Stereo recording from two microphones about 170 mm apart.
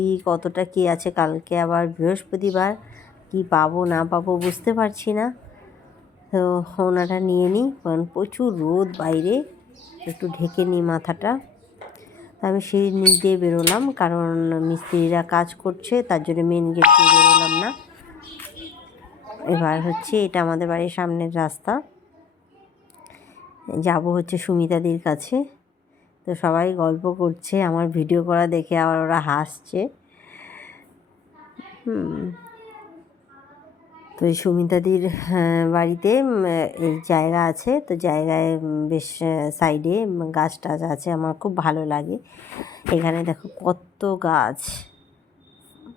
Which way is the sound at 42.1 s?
20° left (ahead or behind).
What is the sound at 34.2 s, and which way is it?
Speech, 20° left (ahead or behind).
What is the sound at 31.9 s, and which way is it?
Speech, 5° right (ahead or behind).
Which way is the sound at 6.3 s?
20° left (ahead or behind).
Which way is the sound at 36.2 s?
5° left (ahead or behind).